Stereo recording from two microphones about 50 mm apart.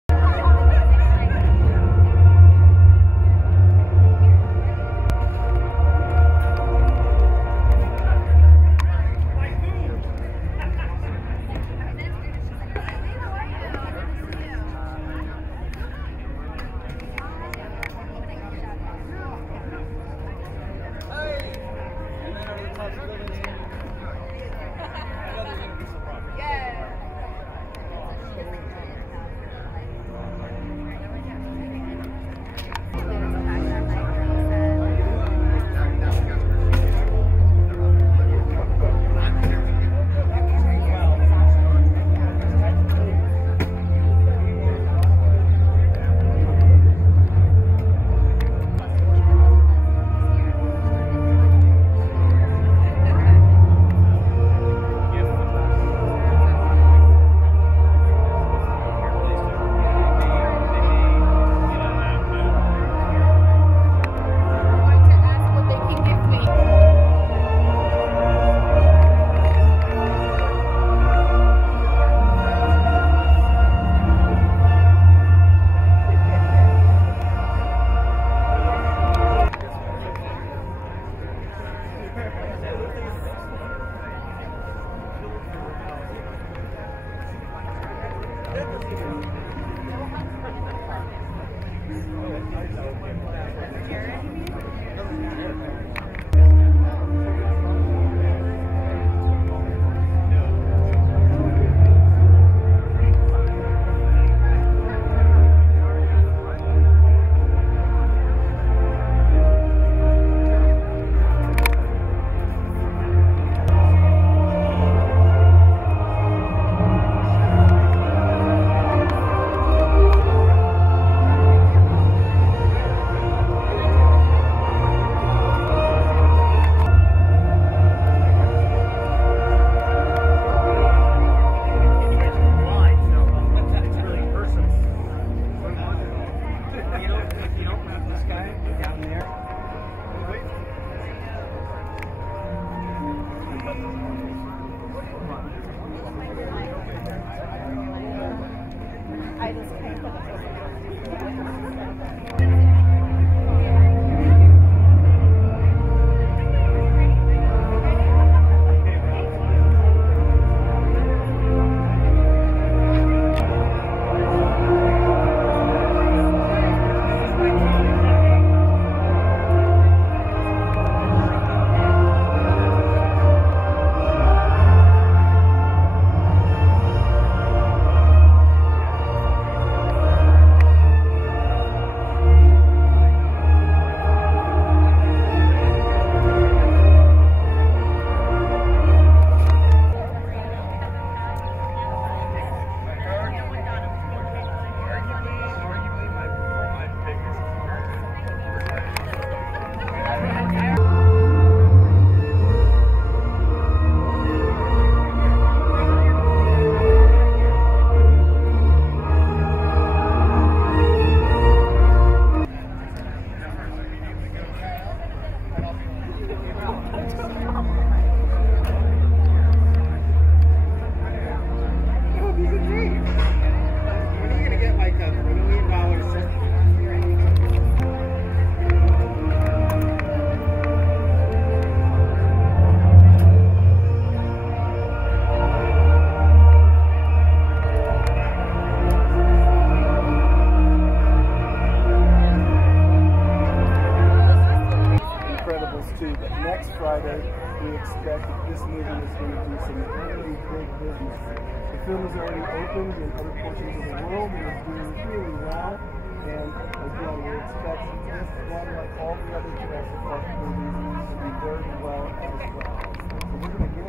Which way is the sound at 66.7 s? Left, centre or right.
Right.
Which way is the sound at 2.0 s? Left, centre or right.
Left.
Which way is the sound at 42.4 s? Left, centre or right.
Left.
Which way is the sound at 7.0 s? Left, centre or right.
Left.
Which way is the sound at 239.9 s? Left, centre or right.
Left.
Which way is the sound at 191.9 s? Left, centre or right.
Left.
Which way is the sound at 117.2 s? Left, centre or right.
Right.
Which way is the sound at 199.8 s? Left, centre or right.
Right.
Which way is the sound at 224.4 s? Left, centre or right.
Left.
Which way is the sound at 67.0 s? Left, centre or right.
Right.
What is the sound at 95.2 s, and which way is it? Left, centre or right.
Music, right.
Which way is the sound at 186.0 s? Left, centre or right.
Right.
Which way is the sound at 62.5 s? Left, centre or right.
Right.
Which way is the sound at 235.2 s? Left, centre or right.
Right.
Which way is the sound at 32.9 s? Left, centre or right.
Left.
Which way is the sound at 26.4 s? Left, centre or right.
Right.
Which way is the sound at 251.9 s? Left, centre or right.
Left.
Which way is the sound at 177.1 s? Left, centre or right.
Right.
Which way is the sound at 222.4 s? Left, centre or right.
Left.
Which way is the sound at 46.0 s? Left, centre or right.
Left.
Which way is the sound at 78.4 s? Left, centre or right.
Right.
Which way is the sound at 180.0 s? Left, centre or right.
Right.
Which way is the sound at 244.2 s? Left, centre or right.
Right.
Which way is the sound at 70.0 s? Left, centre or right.
Right.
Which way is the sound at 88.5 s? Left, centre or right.
Right.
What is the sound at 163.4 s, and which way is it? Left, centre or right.
Music, right.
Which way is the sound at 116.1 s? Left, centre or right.
Left.